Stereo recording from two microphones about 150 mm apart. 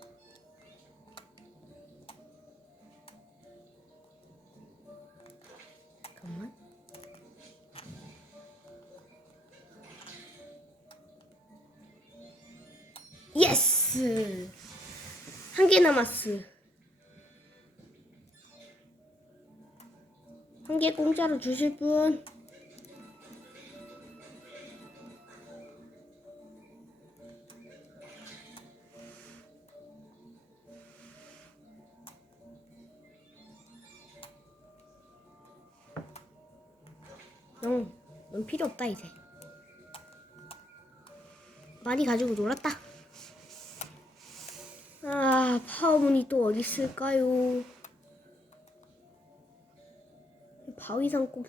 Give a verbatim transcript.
Come on. 예스! 한 개 남았어. 한 개 공짜로 주실 분? 응, 넌 필요 없다 이제. 많이 가지고 놀았다. 아, 파워문이 또 어디 있을까요? 바위산 꼭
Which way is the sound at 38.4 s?
10° left (ahead or behind).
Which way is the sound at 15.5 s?
5° left (ahead or behind).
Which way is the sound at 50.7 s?
15° left (ahead or behind).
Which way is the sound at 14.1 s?
25° left (ahead or behind).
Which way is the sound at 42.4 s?
Centre (ahead or behind).